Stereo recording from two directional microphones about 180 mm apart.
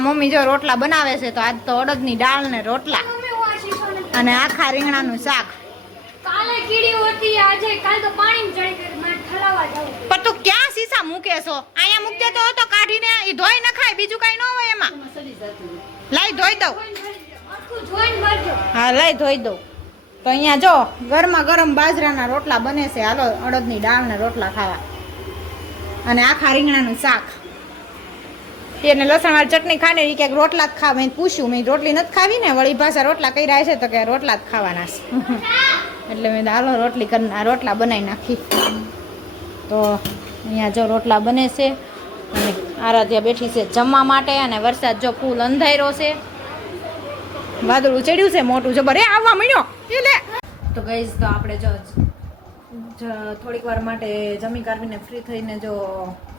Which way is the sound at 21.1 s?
20° right (ahead or behind).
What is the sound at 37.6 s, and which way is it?
Speech, 10° left (ahead or behind).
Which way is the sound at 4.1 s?
10° right (ahead or behind).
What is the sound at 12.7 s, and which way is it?
A woman's voice, 5° right (ahead or behind).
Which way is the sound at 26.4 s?
40° right (ahead or behind).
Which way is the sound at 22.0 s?
15° right (ahead or behind).